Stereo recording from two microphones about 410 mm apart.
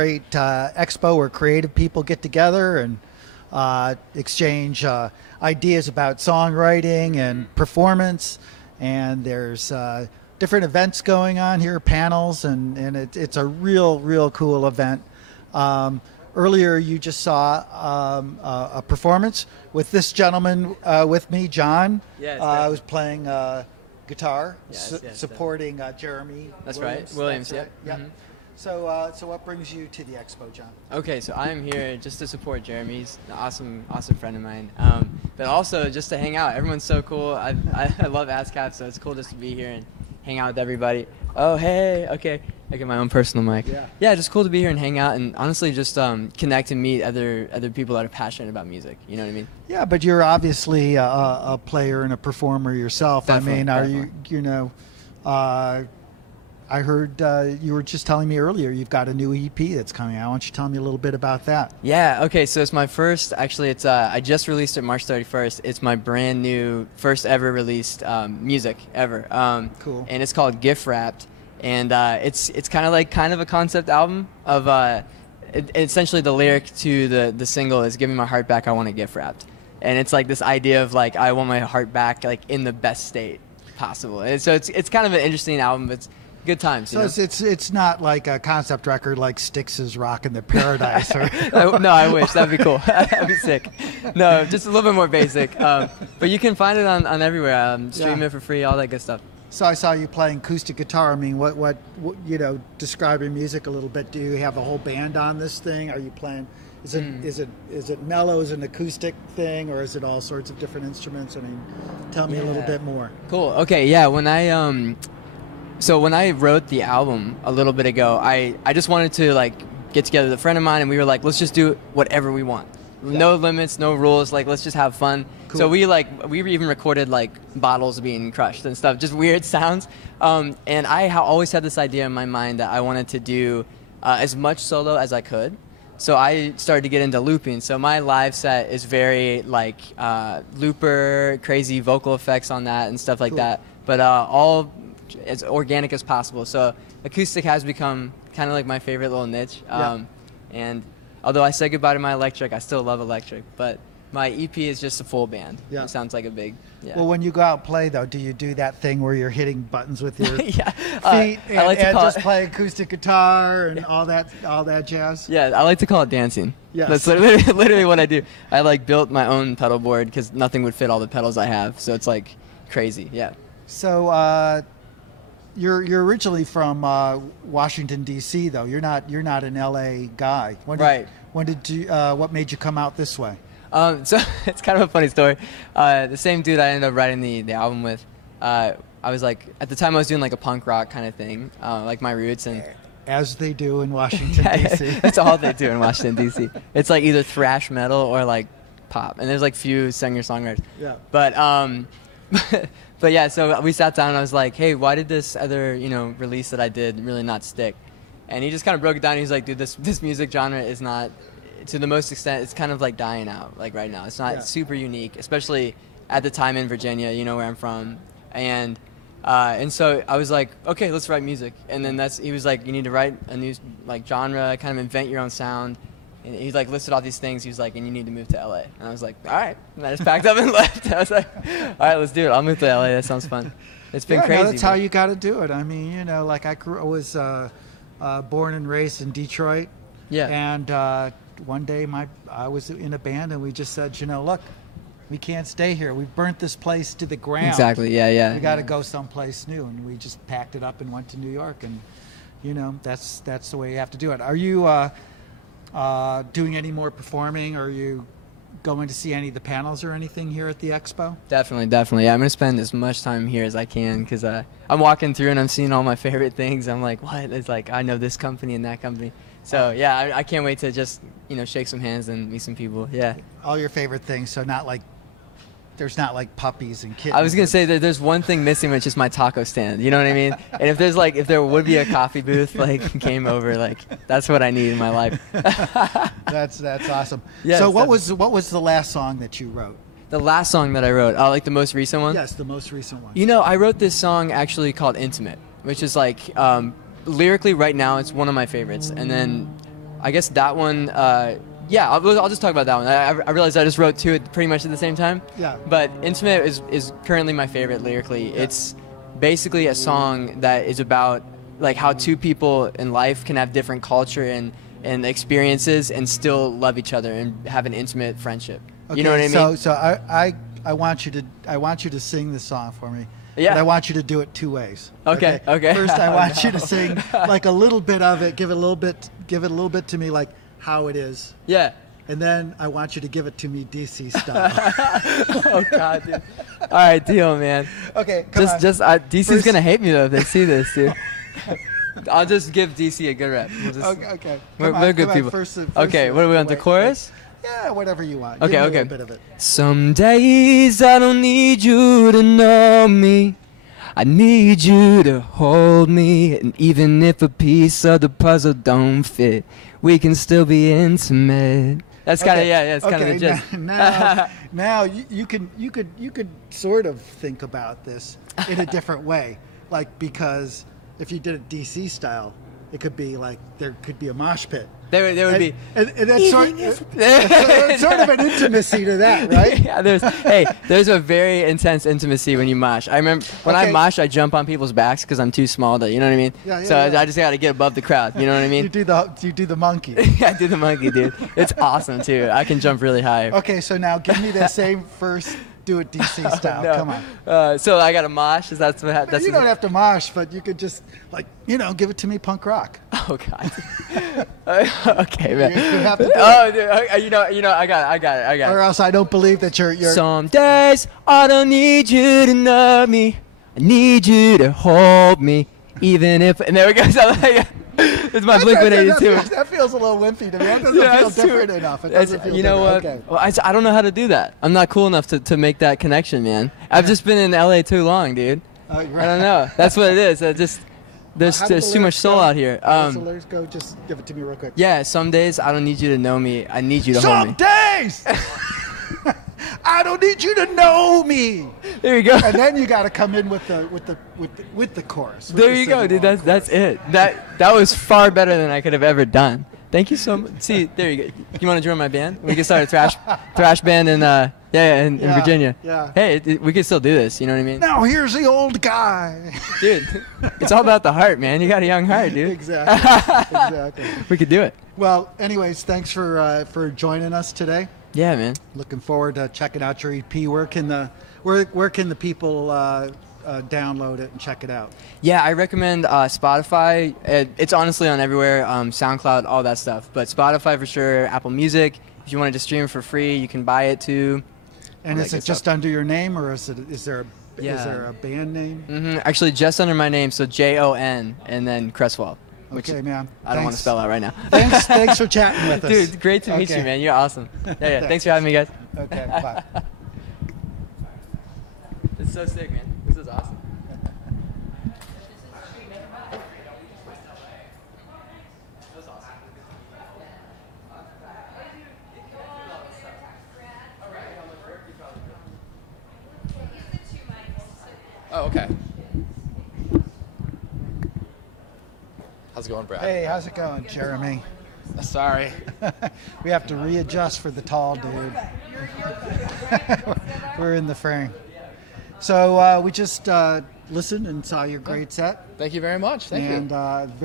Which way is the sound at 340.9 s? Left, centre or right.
Right.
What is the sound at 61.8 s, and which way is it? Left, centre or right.
Speech, left.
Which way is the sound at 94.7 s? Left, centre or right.
Left.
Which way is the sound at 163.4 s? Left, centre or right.
Right.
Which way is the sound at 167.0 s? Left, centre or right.
Left.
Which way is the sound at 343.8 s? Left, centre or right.
Right.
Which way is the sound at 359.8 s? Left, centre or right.
Left.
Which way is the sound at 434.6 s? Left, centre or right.
Left.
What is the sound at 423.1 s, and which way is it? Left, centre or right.
Speech, left.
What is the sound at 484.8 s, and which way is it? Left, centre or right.
A man's voice, right.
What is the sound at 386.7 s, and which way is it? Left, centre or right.
Speech, left.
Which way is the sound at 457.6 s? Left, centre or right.
Right.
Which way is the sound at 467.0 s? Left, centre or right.
Right.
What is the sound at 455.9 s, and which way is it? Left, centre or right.
Speech, left.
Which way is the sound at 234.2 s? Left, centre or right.
Right.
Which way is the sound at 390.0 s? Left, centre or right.
Left.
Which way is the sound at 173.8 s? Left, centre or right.
Right.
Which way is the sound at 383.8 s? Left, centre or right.
Left.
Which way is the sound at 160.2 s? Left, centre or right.
Left.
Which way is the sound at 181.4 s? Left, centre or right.
Right.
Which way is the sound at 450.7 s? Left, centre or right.
Left.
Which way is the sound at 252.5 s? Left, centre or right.
Right.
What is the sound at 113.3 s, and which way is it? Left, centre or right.
Speech, left.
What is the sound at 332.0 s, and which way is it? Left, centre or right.
A man's voice, right.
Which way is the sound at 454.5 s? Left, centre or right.
Left.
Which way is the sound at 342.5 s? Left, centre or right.
Left.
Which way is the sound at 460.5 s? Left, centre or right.
Left.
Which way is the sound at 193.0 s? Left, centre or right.
Right.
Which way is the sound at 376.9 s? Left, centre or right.
Left.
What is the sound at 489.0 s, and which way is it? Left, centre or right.
Speech, left.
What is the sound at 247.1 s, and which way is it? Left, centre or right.
Speech, right.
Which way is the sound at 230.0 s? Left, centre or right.
Left.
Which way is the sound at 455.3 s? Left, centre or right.
Left.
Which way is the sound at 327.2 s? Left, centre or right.
Right.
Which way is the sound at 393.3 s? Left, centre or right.
Right.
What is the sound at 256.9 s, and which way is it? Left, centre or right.
Speech, right.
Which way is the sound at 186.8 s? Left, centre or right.
Left.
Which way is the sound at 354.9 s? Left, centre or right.
Left.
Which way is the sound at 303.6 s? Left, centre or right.
Left.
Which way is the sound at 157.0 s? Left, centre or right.
Right.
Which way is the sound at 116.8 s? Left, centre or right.
Left.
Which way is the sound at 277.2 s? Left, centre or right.
Left.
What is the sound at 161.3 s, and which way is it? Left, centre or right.
Speech, right.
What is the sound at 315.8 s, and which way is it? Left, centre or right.
A man's voice, left.